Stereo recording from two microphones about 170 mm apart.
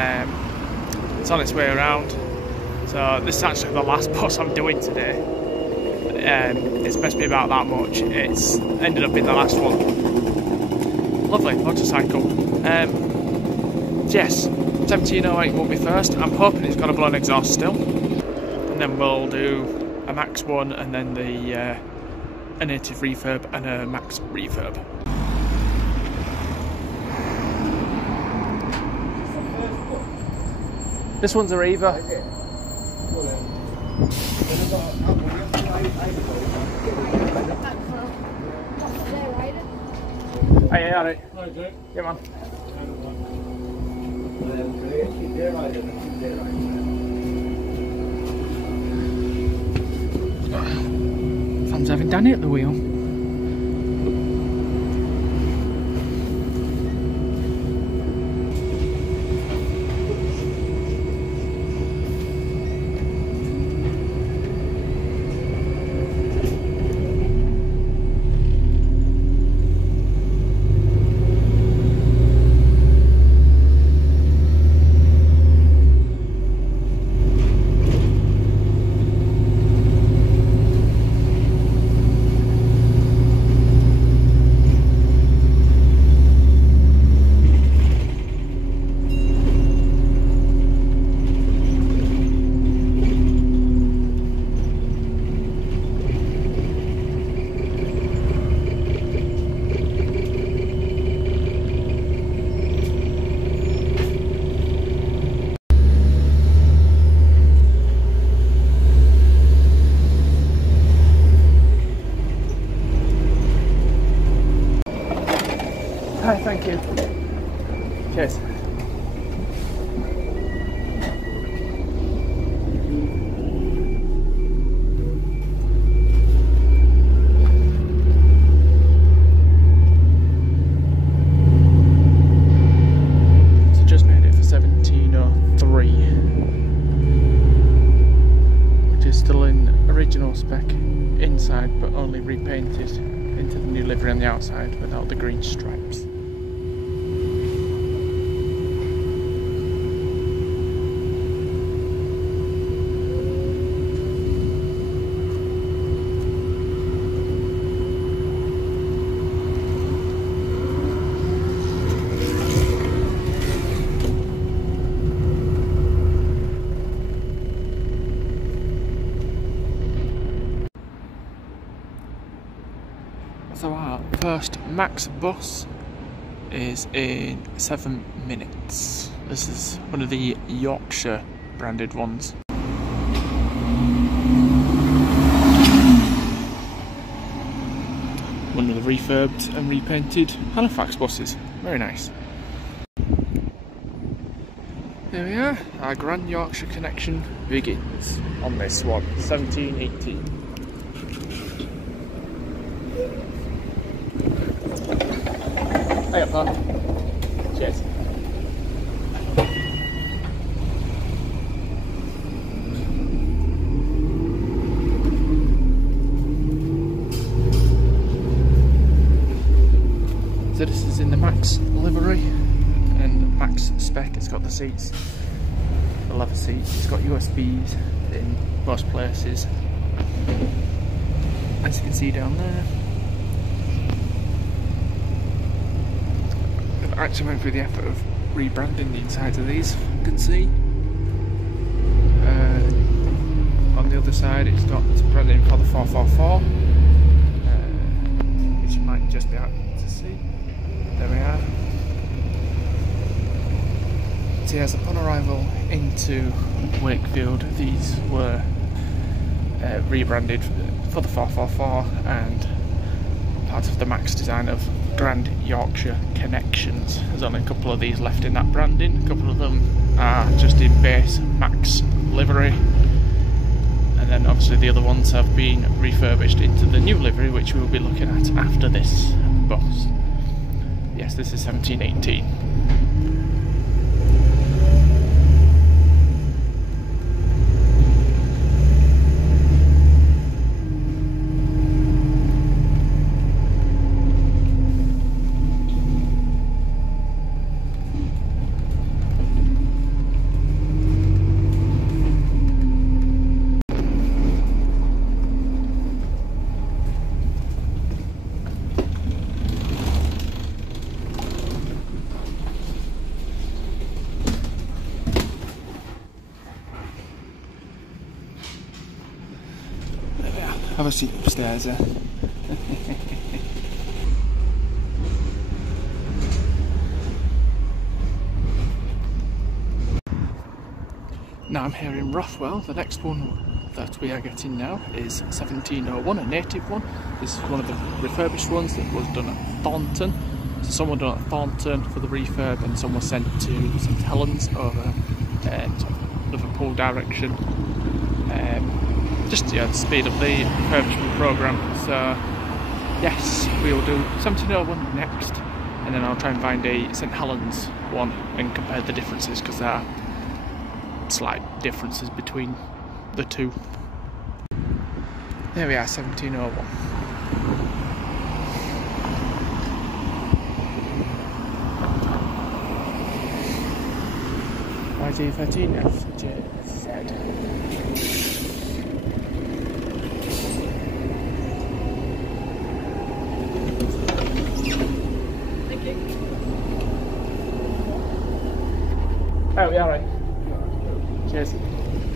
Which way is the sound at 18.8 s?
5° left (ahead or behind).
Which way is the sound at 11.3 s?
5° left (ahead or behind).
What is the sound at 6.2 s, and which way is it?
Speech, 5° left (ahead or behind).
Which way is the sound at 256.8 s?
Centre (ahead or behind).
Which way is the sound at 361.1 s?
Centre (ahead or behind).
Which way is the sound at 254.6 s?
20° right (ahead or behind).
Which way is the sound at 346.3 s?
5° left (ahead or behind).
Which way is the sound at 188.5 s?
40° left (ahead or behind).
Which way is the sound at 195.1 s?
Centre (ahead or behind).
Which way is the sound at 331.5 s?
Centre (ahead or behind).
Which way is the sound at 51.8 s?
5° right (ahead or behind).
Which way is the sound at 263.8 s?
Centre (ahead or behind).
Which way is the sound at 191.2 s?
15° left (ahead or behind).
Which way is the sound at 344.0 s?
Centre (ahead or behind).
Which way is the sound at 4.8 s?
15° left (ahead or behind).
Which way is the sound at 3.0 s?
5° left (ahead or behind).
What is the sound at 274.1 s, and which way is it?
Speech, centre (ahead or behind).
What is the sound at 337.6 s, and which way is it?
Speech, 40° left (ahead or behind).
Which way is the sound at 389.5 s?
20° left (ahead or behind).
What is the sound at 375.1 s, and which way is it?
Speech, 10° left (ahead or behind).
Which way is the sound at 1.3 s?
5° left (ahead or behind).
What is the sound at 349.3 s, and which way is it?
Speech, centre (ahead or behind).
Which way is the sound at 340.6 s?
5° right (ahead or behind).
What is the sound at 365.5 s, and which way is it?
Speech, 5° left (ahead or behind).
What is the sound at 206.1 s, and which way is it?
Vehicle, 30° left (ahead or behind).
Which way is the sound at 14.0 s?
5° left (ahead or behind).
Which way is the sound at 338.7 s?
65° left (ahead or behind).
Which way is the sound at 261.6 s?
5° right (ahead or behind).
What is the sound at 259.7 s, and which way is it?
Speech, 5° right (ahead or behind).